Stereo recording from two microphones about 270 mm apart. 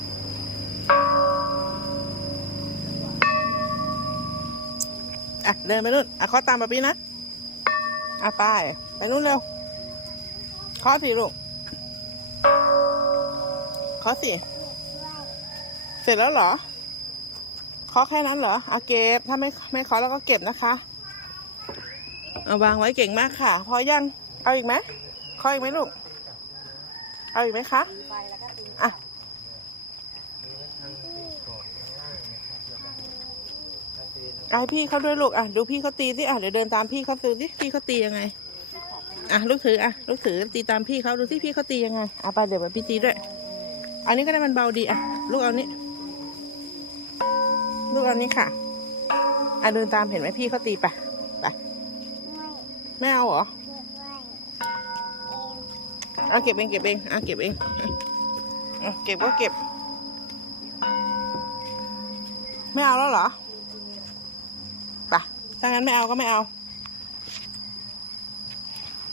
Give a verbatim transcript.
อ่ะเดินไปนู่นอ่ะเคาะตามป๊าปี้นะอ่ะไปไปนู่นเร็วเคาะสิลูกเคาะสิเสร็จแล้วเหรอเคาะแค่นั้นเหรอเอาเก็บถ้าไม่ไม่เคาะแล้วก็เก็บนะคะเอาวางไว้เก่งมากค่ะพอยังเอาอีกไหมเคาะอีกไหมลูกเอาอีกไหมคะอ่ะไอพี่เขาด้วยลูกอ่ะดูพี่เขาตีสิอ่ะเดี๋ยวเดินตามพี่เขาซื้อสิพี่เขาตียังไงอ่ะลูกถืออ่ะลูกถือตีตามพี่เขาดูสิพี่เขาตียังไงอ่ะไปเดี๋ยวพี่ตีด้วยอันนี้ก็ได้มันเบาดีอ่ะลูกเอานี้ลูกเอานี้ค่ะอ่ะเดินตามเห็นไหมพี่เขาตีไปไปไม่เอาเหรอเอาเก็บเองเก็บเองอ่ะเก็บเองเก็บก็เก็บไม่เอาแล้วเหรอไปถ้างั้นไม่เอาก็ไม่เอา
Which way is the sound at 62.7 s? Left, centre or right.
Centre.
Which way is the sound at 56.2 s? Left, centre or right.
Centre.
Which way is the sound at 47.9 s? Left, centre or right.
Centre.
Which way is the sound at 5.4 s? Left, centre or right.
Centre.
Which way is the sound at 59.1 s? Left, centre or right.
Centre.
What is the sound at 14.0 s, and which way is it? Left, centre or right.
Speech, centre.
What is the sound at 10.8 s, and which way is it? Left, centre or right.
Speech, centre.